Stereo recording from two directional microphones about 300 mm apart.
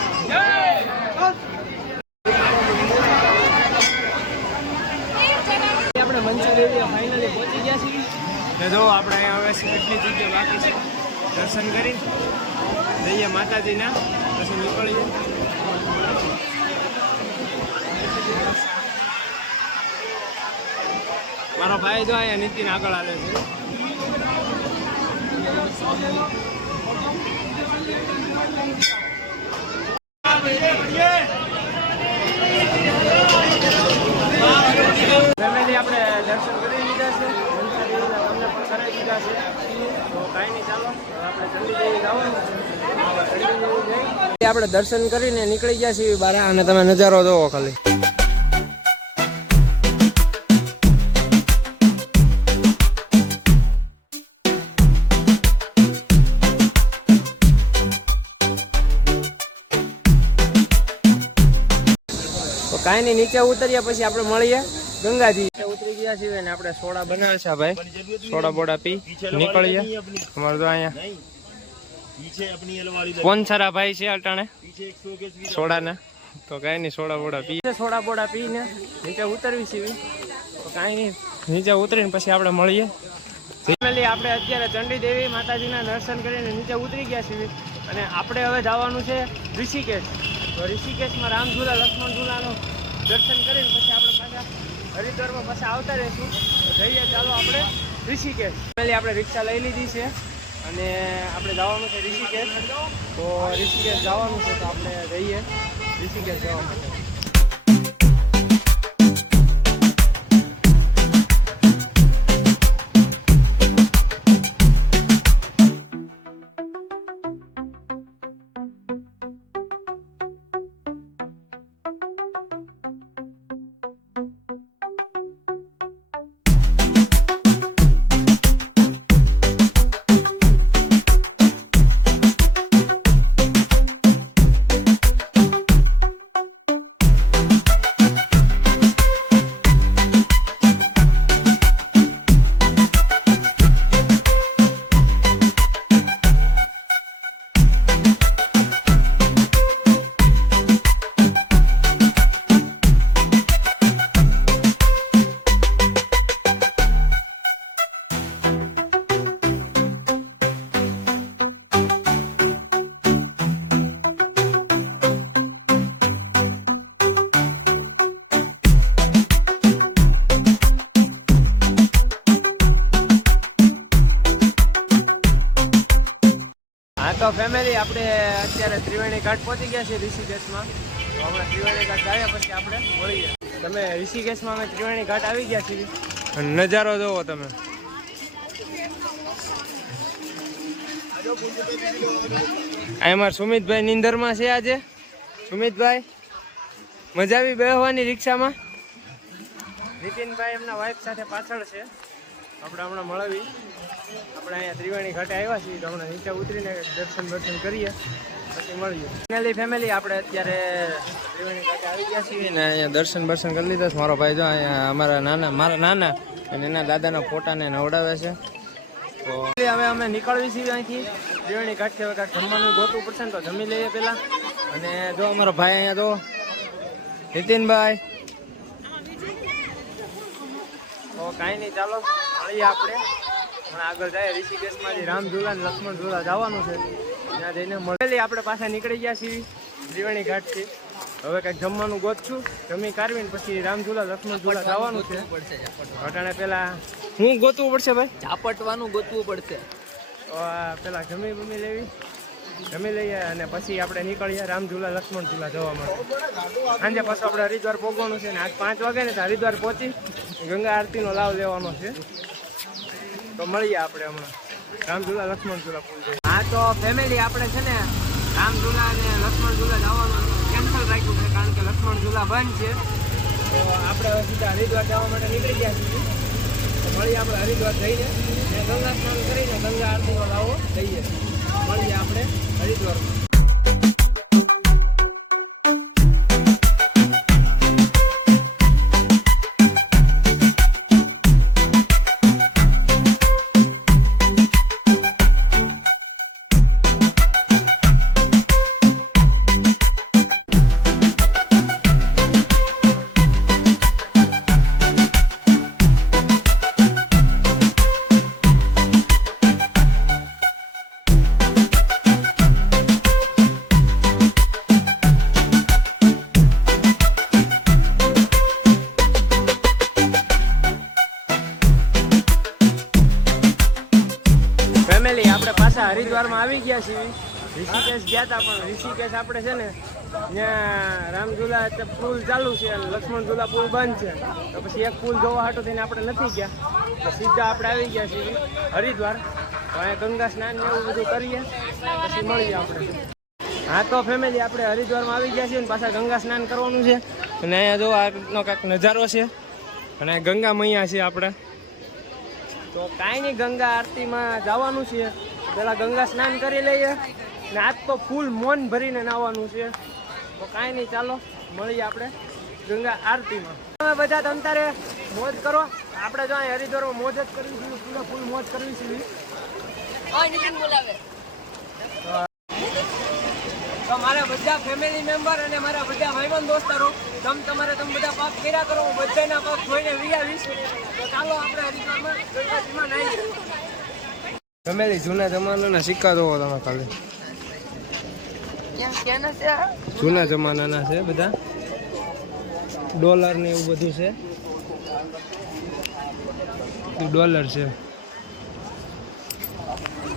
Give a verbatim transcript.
આપણે Manchurian finally પહોંચી ગયા છીએ. જો આપણે અહીંયા હવે કેટલી જગ્યા બાકી છે દર્શન કરી જઈએ માતાજીના, પછી નીકળીએ. મારો ભાઈ જો અહીંયા નીતિન આગળ આવે છે. ફેમિલી આપણે દર્શન કરી લીધા છે, તમને પણ કરાવી દીધા છે. તો કાંઈ નહીં, ચાલો આપણે જલ્દી જઈ જવાનું છે. આપણે દર્શન કરીને નીકળી ગયા છીએ બહાર, અને તમે નજારો જોવો ખાલી. કાંઈ નહીં, નીચે ઉતર્યા પછી આપણે મળીએ ગંગાજી. ઉતરી ગયા છીએ ને આપણે સોડા બનાવે છે ભાઈ, સોડા બોડા પી નીકળીએ. અમારે તો અહીંયા સ્પોન્સરા ભાઈ છે અટાણે સોડાના, તો કાંઈ નહીં સોડા બોડા પી સોડા બોડા પીને નીચે ઉતરવી છીએ. તો કાંઈ નહીં, નીચે ઉતરીને પછી આપણે મળીએ. ફેમિલી આપણે અત્યારે ચંડી દેવી માતાજીના દર્શન કરીને નીચે ઉતરી ગયા છીએ, અને આપણે હવે જવાનું છે ઋષિકેશ. તો ઋષિકેશમાં રામ ઝૂલા લક્ષ્મણ ઝૂલાનો દર્શન કરીને પછી આપણે પાછા હરિદ્વારમાં પાછા આવતા રહીશું. તો જઈએ, ચાલો આપણે ઋષિકેશ. પહેલી આપણે રિક્ષા લઈ લીધી છે અને આપણે જવાનું છે ઋષિકેશ. તો ઋષિકેશ જવાનું છે, તો આપણે જઈએ ઋષિકેશ જવા માટે. તો ફેમિલી આપણે અત્યારે ત્રિવેણી ઘાટ પહોંચી ગયા છીએ ઋષિકેશમાં. તો આપણે ત્રિવેણી ઘાટ આવ્યા પછી આપણે મળીએ. તમે ઋષિકેશમાં અમે ત્રિવેણી ઘાટ આવી ગયા છીએ, નજારો જોવો તમે. આ અમારા સુમિતભાઈ નિંદરમાં છે આજે. સુમિતભાઈ મજા આવી બેહવાની રિક્ષામાં. નીતિનભાઈ એમના વાઇફ સાથે પાછળ છે. આપણે હમણાં મળવી આપણે અહીંયા ત્રિવેણી ઘાટે આવ્યા છીએ તો હમણાં નીચે ઉતરીને દર્શન દર્શન કરીએ પછી મળીએ ફેમિલી ફેમિલી આપણે અત્યારે ત્રિવેણી ઘાટે આવી ગયા છીએ ને અહીંયા દર્શન દર્શન કરી લીધા છે. મારો ભાઈ જો અહીંયા અમારા નાના મારા નાના અને એના દાદાના ફોટાને નવડાવે છે. તો હવે અમે નીકળવી છીએ અહીંથી ત્રિવેણી ઘાટ કે કાંઈક જમવાનું ગોતવું પડશે ને તો જમી લઈએ પહેલાં. અને જો અમારો ભાઈ અહીંયા જો નીતિનભાઈ તો કાંઈ નહીં ચાલો મળીએ આપણે પણ આગળ જાય ઋષિકેશમાંથી રામ ઝૂલા અને લક્ષ્મણ ઝૂલા જવાનું છે ત્યાં જઈને મળેલી આપણે પાછા નીકળી ગયા છીએ ત્રિવેણી ઘાટથી. હવે કંઈક જમવાનું ગોતશું જમી કાઢવીને પછી રામ ઝૂલા લક્ષ્મણ ઝૂલા જવાનું છે. ઘટાણે પેલા હું ગોતવું પડશે ભાઈ ઝાપટવાનું ગોતવું પડશે તો પેલા જમી બમી લેવી જમી લઈએ અને પછી આપણે નીકળીએ રામ ઝૂલા લક્ષ્મણ ઝૂલા જવા માટે. સાંજે પાછું આપણે હરિદ્વાર પહોંચવાનું છે ને આજ પાંચ વાગે ને તો હરિદ્વાર પહોંચી ગંગા આરતીનો લાભ લેવાનો છે. તો મળીએ આપણે હમણાં રામ ઝૂલા લક્ષ્મણ ઝૂલા પૂરી. હા તો ફેમિલી આપણે છે ને રામ ઝૂલા અને લક્ષ્મણ ઝૂલા જવાનું કેન્સલ રાખ્યું છે કારણ કે લક્ષ્મણ ઝૂલા બંધ છે. તો આપણે હવે સીધા હરિદ્વાર જવા માટે નીકળી ગયા છીએ. તો મળીએ આપણે હરિદ્વાર જઈને ગંગા સ્નાન કરીને ગંગા આરતીનો લાવો લઈએ. મળીએ આપણે હરિદ્વારમાં. આપણે પાછા હરિદ્વારમાં આવી ગયા છીએ. ઋષિકેશ ગયા હતા પણ ઋષિકેશ આપણે છે ને ત્યાં રામ ઝૂલા પુલ ચાલુ છે અને લક્ષ્મણ ઝૂલા પુલ બંધ છે. તો પછી એક પુલ જોવા હાટો થઈને આપણે નથી ગયા તો સીધા આપણે આવી ગયા છીએ હરિદ્વાર. તો અહીંયા ગંગા સ્નાન ને એવું બધું કરીએ પછી મળીએ આપણે. હા તો ફેમિલી આપણે હરિદ્વારમાં આવી ગયા છીએ ને પાછા ગંગા સ્નાન કરવાનું છે. અને અહીંયા જો આનો કાંઈક નજારો છે અને ગંગા મૈયા છે આપણે. તો કાંઈ નહીં ગંગા આરતીમાં જવાનું છે પહેલાં ગંગા સ્નાન કરી લઈએ ને આજ તો ફૂલ મોન ભરીને નાહવાનું છે. તો કાંઈ નહીં ચાલો મળીએ આપણે ગંગા આરતીમાં. તમે બધા તમતારે મોજ કરો આપણે જો અહીં હરિદ્વારમાં મોજ જ કરવી છીએ પૂરા ફૂલ મોજ કરવી છીએ. તો મારા બધા ફેમિલી મેમ્બર અને મારા બધા ભાઈબંધ દોસ્તારો તમ તમારે તમે બધા પાપ કર્યા કરો હું બધાના પાપ જોઈને વિયાવીશ. તો ચાલો આપણે હરિદ્વારમાં ગંગાજીમાં નાહીએ. ફેમિલી જૂના જમાનાના સિક્કા જોવો તમે ખાલી જૂના જમાનાના છે બધા ડોલર ને એવું બધું છે. ડોલર છે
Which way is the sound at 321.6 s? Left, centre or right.
Centre.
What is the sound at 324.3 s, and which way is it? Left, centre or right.
Music, centre.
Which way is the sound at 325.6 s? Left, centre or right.
Centre.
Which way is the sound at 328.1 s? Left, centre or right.
Centre.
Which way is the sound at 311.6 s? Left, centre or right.
Centre.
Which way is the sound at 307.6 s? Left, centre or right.
Centre.